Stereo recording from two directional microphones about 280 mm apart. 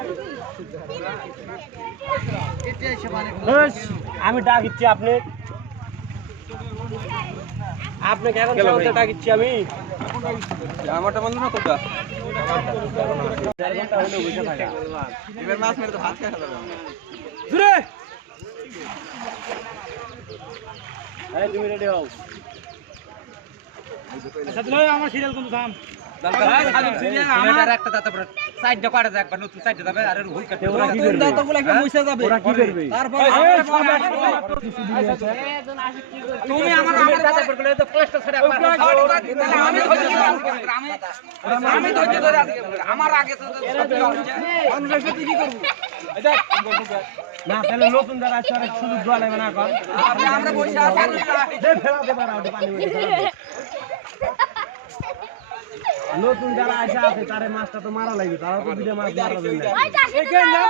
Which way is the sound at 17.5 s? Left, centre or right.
Right.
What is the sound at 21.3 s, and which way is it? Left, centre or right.
Speech, right.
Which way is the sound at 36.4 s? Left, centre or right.
Right.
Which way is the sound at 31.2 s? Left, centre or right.
Right.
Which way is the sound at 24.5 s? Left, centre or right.
Right.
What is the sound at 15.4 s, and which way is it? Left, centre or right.
Speech, right.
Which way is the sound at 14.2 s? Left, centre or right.
Right.